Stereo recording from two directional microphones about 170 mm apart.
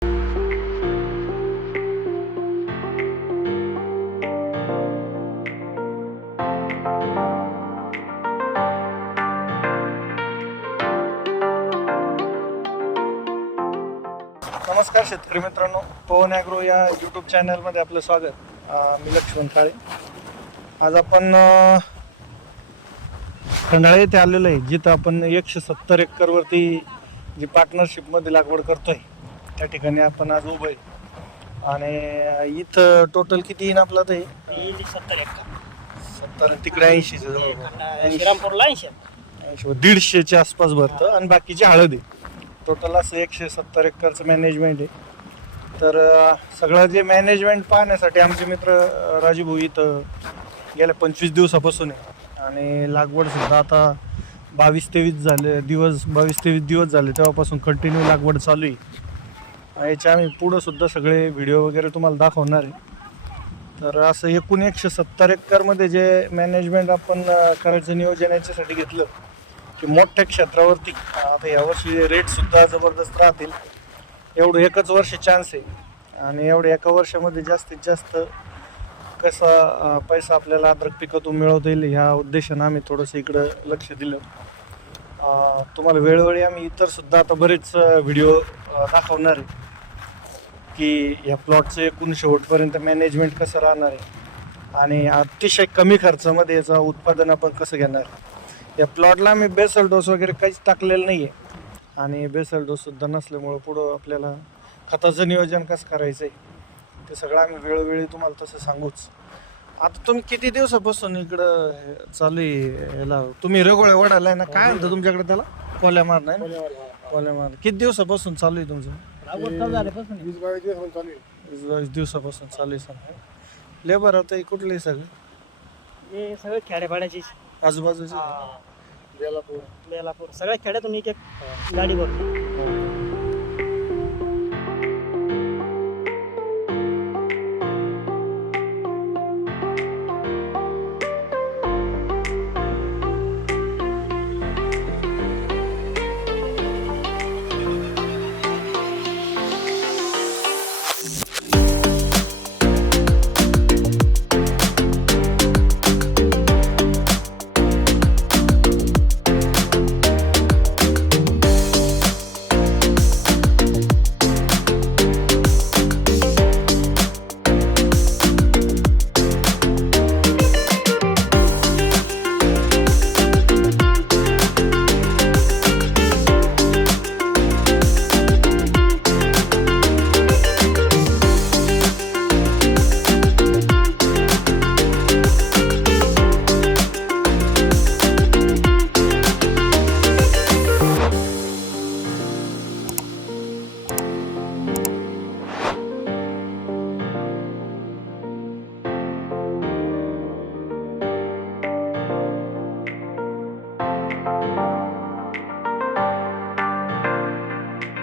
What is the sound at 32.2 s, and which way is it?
Speech, 50° right (ahead or behind).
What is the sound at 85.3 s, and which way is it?
Speech, 85° right.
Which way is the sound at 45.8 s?
55° right (ahead or behind).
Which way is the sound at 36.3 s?
60° right (ahead or behind).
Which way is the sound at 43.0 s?
45° right (ahead or behind).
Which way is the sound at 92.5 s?
50° right (ahead or behind).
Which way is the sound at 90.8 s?
55° right (ahead or behind).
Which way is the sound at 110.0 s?
55° right (ahead or behind).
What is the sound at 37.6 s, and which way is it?
Speech, 30° right (ahead or behind).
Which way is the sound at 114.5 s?
60° right (ahead or behind).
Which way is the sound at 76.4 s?
50° right (ahead or behind).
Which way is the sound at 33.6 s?
75° right (ahead or behind).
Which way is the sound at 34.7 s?
30° right (ahead or behind).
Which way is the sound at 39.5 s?
60° right (ahead or behind).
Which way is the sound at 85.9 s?
50° right (ahead or behind).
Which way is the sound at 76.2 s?
70° right (ahead or behind).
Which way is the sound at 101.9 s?
55° right (ahead or behind).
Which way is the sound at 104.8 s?
45° right (ahead or behind).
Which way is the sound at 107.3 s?
50° right (ahead or behind).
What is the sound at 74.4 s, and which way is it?
Speech, 45° right (ahead or behind).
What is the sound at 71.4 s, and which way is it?
Speech, 50° right (ahead or behind).